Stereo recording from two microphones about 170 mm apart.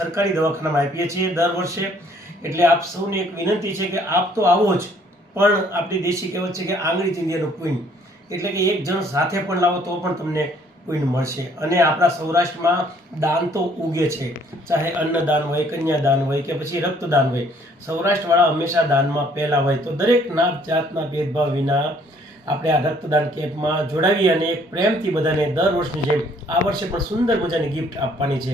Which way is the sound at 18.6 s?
15° right (ahead or behind).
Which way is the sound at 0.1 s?
15° right (ahead or behind).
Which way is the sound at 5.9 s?
15° right (ahead or behind).